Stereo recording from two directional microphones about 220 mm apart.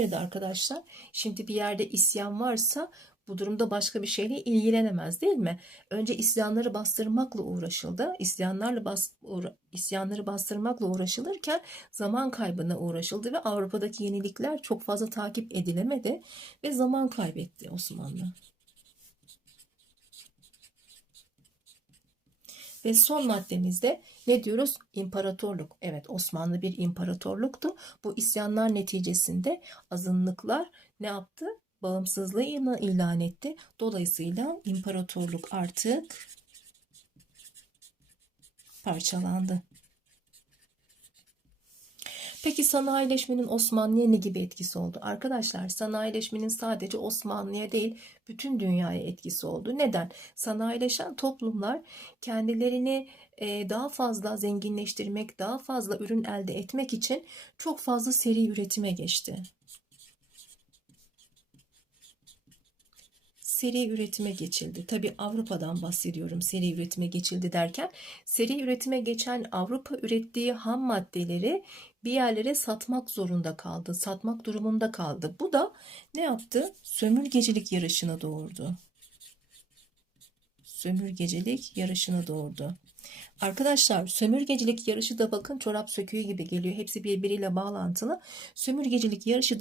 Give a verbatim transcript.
Evet arkadaşlar, şimdi bir yerde isyan varsa bu durumda başka bir şeyle ilgilenemez, değil mi? Önce isyanları bastırmakla uğraşıldı. İsyanlarla bas, uğra, isyanları bastırmakla uğraşılırken zaman kaybına uğraşıldı ve Avrupa'daki yenilikler çok fazla takip edilemedi ve zaman kaybetti Osmanlı. Ve son maddemizde ne diyoruz? İmparatorluk. Evet, Osmanlı bir imparatorluktu. Bu isyanlar neticesinde azınlıklar ne yaptı? Bağımsızlığı ilan etti. Dolayısıyla imparatorluk artık parçalandı. Peki sanayileşmenin Osmanlı'ya ne gibi etkisi oldu? Arkadaşlar, sanayileşmenin sadece Osmanlı'ya değil bütün dünyaya etkisi oldu. Neden? Sanayileşen toplumlar kendilerini daha fazla zenginleştirmek, daha fazla ürün elde etmek için çok fazla seri üretime geçti. Seri üretime geçildi. Tabii Avrupa'dan bahsediyorum seri üretime geçildi derken. Seri üretime geçen Avrupa ürettiği ham maddeleri bir yerlere satmak zorunda kaldı. Satmak durumunda kaldı. Bu da ne yaptı? Sömürgecilik yarışını doğurdu. Sömürgecilik yarışını doğurdu. Arkadaşlar, sömürgecilik yarışı da bakın çorap söküğü gibi geliyor. Hepsi birbiriyle bağlantılı. Sömürgecilik yarışı da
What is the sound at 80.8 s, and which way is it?
Speech, 35° right (ahead or behind).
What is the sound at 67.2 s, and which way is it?
Speech, 15° right (ahead or behind).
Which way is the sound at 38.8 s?
35° right (ahead or behind).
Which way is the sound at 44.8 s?
10° right (ahead or behind).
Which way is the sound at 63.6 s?
25° right (ahead or behind).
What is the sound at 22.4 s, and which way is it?
Speech, 30° right (ahead or behind).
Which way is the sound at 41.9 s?
30° right (ahead or behind).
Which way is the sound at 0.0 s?
30° right (ahead or behind).